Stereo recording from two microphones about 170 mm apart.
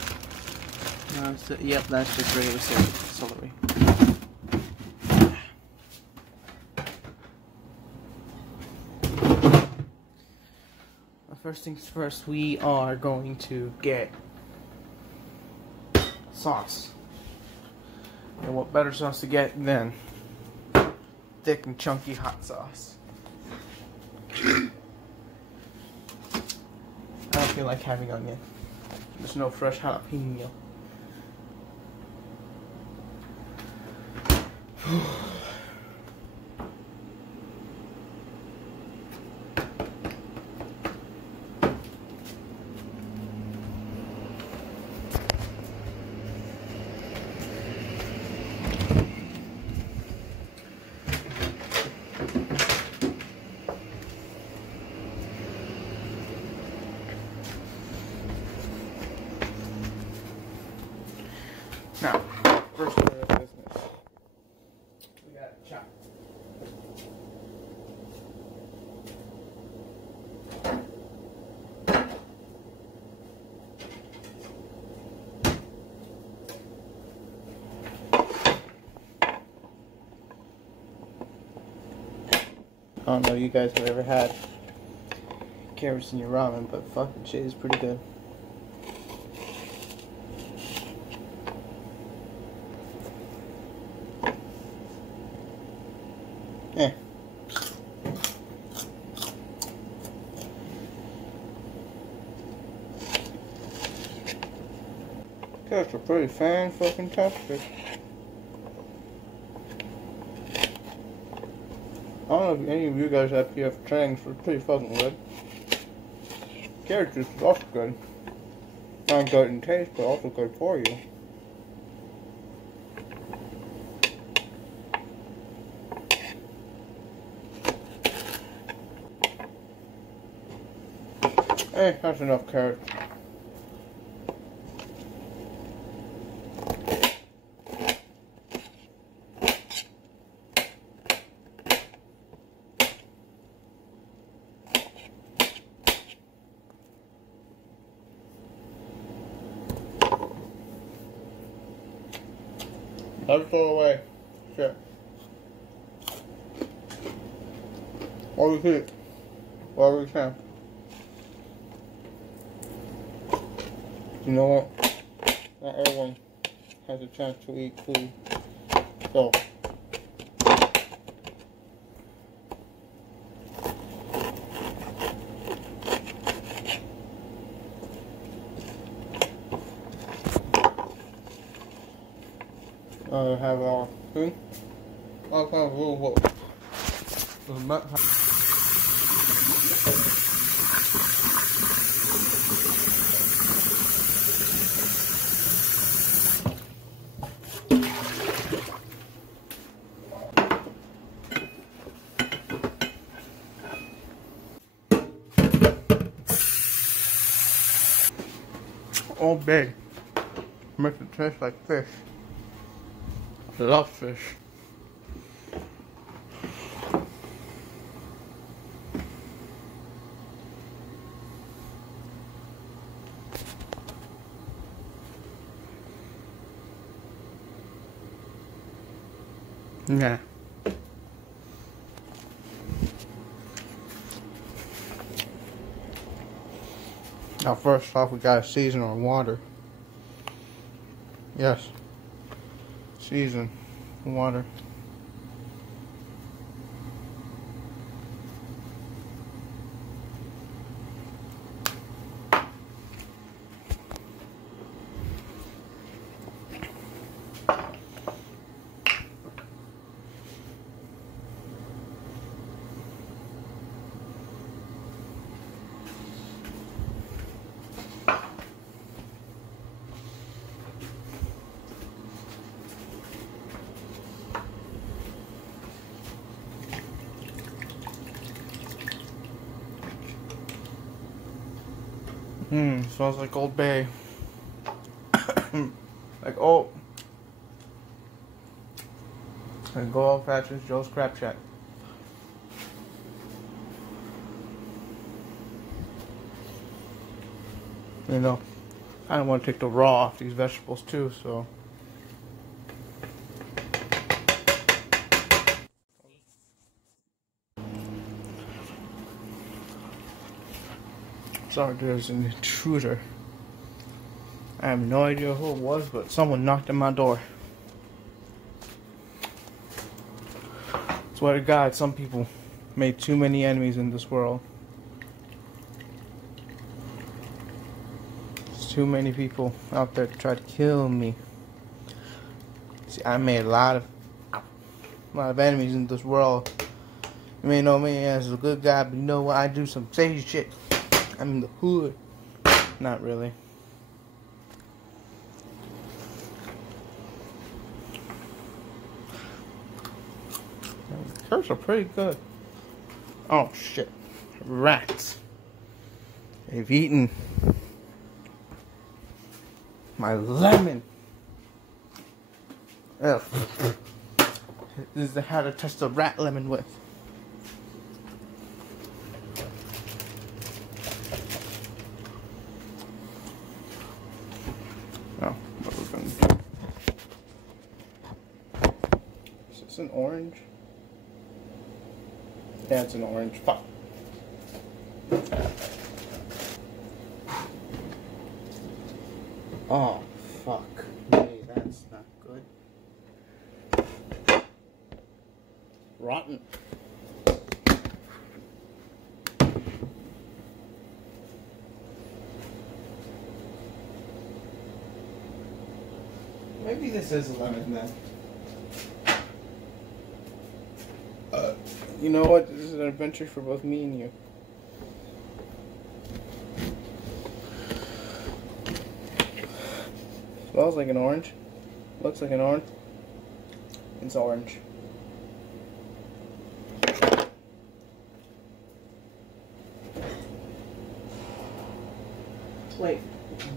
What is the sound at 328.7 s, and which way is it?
Speech, 20° right (ahead or behind).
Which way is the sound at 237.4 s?
15° right (ahead or behind).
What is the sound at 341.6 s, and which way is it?
Speech, 30° right (ahead or behind).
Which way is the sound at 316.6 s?
Centre (ahead or behind).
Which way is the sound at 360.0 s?
25° left (ahead or behind).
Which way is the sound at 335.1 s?
20° right (ahead or behind).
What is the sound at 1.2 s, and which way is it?
Speech, 25° right (ahead or behind).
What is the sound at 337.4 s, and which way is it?
Speech, 25° right (ahead or behind).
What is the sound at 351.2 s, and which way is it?
Speech, 10° left (ahead or behind).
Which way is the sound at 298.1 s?
20° left (ahead or behind).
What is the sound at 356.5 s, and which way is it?
Speech, 15° left (ahead or behind).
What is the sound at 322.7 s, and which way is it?
Speech, 15° right (ahead or behind).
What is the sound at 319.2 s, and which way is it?
Shuffling cards, 10° left (ahead or behind).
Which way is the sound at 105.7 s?
5° left (ahead or behind).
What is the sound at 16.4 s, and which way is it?
Speech, 30° left (ahead or behind).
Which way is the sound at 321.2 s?
10° left (ahead or behind).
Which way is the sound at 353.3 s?
15° left (ahead or behind).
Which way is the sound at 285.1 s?
Centre (ahead or behind).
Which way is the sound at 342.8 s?
15° right (ahead or behind).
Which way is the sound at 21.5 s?
5° left (ahead or behind).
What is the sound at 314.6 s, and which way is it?
Speech, 15° right (ahead or behind).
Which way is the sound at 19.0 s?
20° left (ahead or behind).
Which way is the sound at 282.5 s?
15° left (ahead or behind).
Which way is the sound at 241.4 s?
30° right (ahead or behind).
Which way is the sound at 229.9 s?
15° right (ahead or behind).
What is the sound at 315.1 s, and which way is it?
Speech, 10° left (ahead or behind).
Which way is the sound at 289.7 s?
15° left (ahead or behind).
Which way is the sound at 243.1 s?
20° right (ahead or behind).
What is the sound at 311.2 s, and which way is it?
Speech, 20° right (ahead or behind).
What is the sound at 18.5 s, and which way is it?
Speech, centre (ahead or behind).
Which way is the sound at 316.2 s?
15° right (ahead or behind).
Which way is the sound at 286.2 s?
5° left (ahead or behind).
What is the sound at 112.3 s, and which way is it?
Speech, centre (ahead or behind).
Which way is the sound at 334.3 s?
15° right (ahead or behind).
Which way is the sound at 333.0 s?
15° right (ahead or behind).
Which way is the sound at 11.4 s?
35° left (ahead or behind).